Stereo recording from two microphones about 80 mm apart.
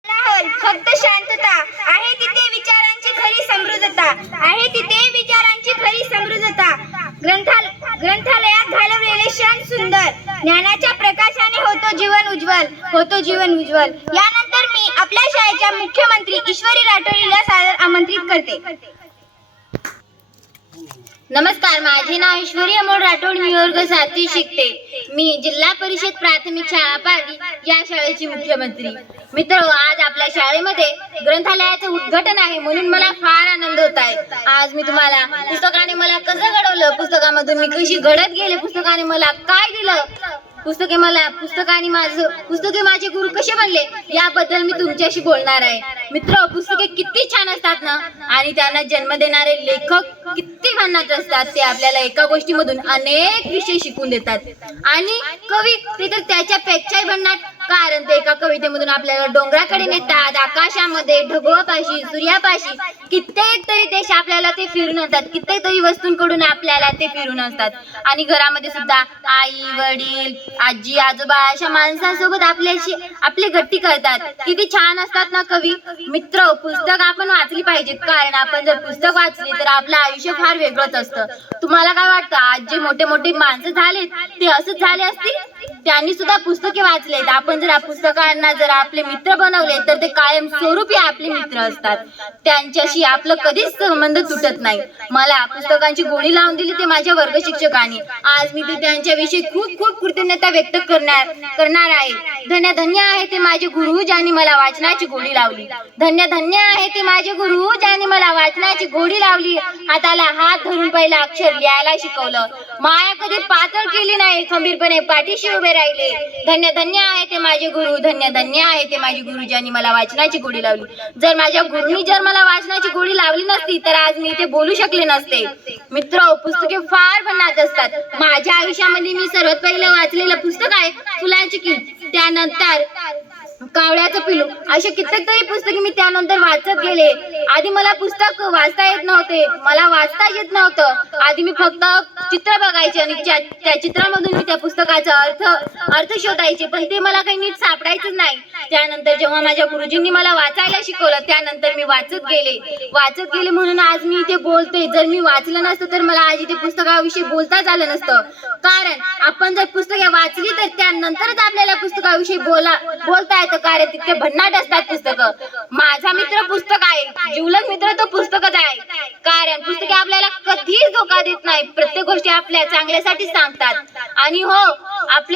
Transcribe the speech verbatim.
फक्त शांतता आहे तिथे विचारांची खरी समृद्धता आहे तिथे विचारांची खरी समृद्धता ग्रंथालयात घालवलेले क्षण सुंदर ज्ञानाच्या प्रकाशाने होतो जीवन उज्ज्वल होतो जीवन उज्ज्वल यानंतर मी आपल्या शाळेच्या मुख्यमंत्री ईश्वरी राठोडीला सादर आमंत्रित करते. नमस्कार, माझे नाव ईश्वरी अमोल राठोड. मी वर्ग सातवी शिकते. मी जिल्हा परिषद प्राथमिक शाळा पारडी या शाळेची मुख्यमंत्री. मित्र, आज आपल्या शाळेमध्ये ग्रंथालयाचे उद्घाटन आहे म्हणून मला फार आनंद होत आहे. आज मी तुम्हाला पुस्तकाने मला कसं घडवलं, पुस्तकामधून मी कशी घडत गेले, पुस्तकाने मला काय दिलं, पुस्तके मला पुस्तकाने माझं पुस्तके माझे गुरु कसे बनले याबद्दल मी तुमच्याशी बोलणार आहे. मित्र, पुस्तके किती छान असतात ना, आणि त्यांना जन्म देणारे लेखक किती भानात असतात. ते आपल्याला एका गोष्टीमधून अनेक विषय शिकवून देतात. आणि कवी ते तर त्याच्यापेक्षाही भन्नाट, कारण ते एका कवितेमधून आपल्याला डोंगराकडे नेतात, आकाशामध्ये ढगोपाशी सूर्यापाशी कित्येक तरी देश आपल्याला ते फिरून आणतात, कित्येक तरी वस्तूंकडून आपल्याला ते फिरून आणतात. आणि घरामध्ये सुद्धा आई वडील आजी आजोबा अशा माणसांसोबत आपल्याशी आपली गट्टी करतात. किती छान असतात ना कवी. मित्र, पुस्तक आपण वाचली पाहिजेत, कारण आपण जर पुस्तक वाचली तर आपलं आयुष्य फार वेगळंच असतं. तुम्हाला काय वाटतं, आज जे मोठे मोठे माणसं झालेत ते असंच झाले असतील? त्यांनी सुद्धा पुस्तके वाचलेत. आपण जर पुस्तकांना जर आपले मित्र बनवले तर ते कायम स्वरूपी आपले मित्र असतात. त्यांच्याशी आपलं कधीच संबंध तुटत नाही. मला पुस्तकांची गोडी लावून दिली ते माझ्या वर्ग शिक्षकांनी. आज मी ते त्यांच्याविषयी खूप खूप कृतज्ञता व्यक्त करणार करणार आहे. धन्य धन्य आहे ते माझे गुरु ज्यांनी मला वाचनाची गोडी लावली. धन्य धन्य आहे ते माझे गुरु ज्यांनी मला वाचनाची गोडी लावली. हाताला हात धरून पहिला अक्षर लिहायला शिकवलं. माया कधी पातळ केली नाही, खंबीरपणे पाठीशी उभे राहिले. धन्य धन्य आहे ते माझे गुरु, धन्य धन्य आहे ते माझे गुरु ज्यांनी मला वाचनाची गोडी लावली. जर माझ्या गुरुंनी जर मला वाचनाची गोडी लावली नसती तर आज मी इथे बोलू शकले नसते. मित्र, पुस्तके फार भन्नाट असतात. माझ्या आयुष्यामध्ये मी सर्वात पहिलं वाचलेलं पुस्तक आहे फुलांची किल, त्यानंतर कावळ्याचं पिलू, असे कित्येक तरी पुस्तके मी त्यानंतर वाचत गेले. आधी मला पुस्तक वाचता येत नव्हते, मला वाचता येत नव्हतं. आधी मी फक्त चित्र बघायचे आणि त्या चित्रामधून मी त्या पुस्तकाचा अर्थ अर्थ शोधायचे, पण ते मला काही नीट सापडायचं नाही. त्यानंतर जेव्हा माझ्या गुरुजींनी मला वाचायला शिकवलं त्यानंतर मी वाचत गेले वाचत गेले म्हणून आज मी इथे बोलते. जर मी वाचलं नसतं तर मला आज इथे पुस्तकाविषयी बोलताच आलं नसतं. कारण आपण जर पुस्तके वाचली तर त्यानंतरच आपल्याला पुस्तकाविषयी बोला बोलता येतं, कारण तितके भन्नाट असतात पुस्तकं. माझा मित्र पुस्तक आहे, जिवलग मित्र तो पुस्तकच आहे. कारण पुस्तके आपल्याला कधीच धोका देत नाही, प्रत्येक गोष्टी आपल्या चांगल्यासाठी सांगतात. आणि हो, आपले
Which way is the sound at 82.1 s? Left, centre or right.
Centre.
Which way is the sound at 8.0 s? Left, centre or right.
Centre.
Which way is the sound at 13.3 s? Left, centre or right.
Right.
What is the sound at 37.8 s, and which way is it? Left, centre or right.
A woman's voice, centre.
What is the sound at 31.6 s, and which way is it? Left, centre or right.
A woman's voice, right.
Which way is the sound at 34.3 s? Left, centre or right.
Left.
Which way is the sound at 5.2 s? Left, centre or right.
Centre.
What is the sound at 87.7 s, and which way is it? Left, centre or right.
A woman's voice, centre.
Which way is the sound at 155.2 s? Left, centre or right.
Right.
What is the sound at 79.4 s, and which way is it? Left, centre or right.
A woman's voice, centre.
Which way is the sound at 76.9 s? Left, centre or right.
Centre.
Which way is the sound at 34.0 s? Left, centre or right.
Left.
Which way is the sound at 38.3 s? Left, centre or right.
Centre.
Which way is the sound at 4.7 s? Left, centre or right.
Centre.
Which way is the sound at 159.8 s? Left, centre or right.
Right.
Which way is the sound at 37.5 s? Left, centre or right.
Left.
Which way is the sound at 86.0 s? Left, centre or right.
Right.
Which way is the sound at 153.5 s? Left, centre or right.
Centre.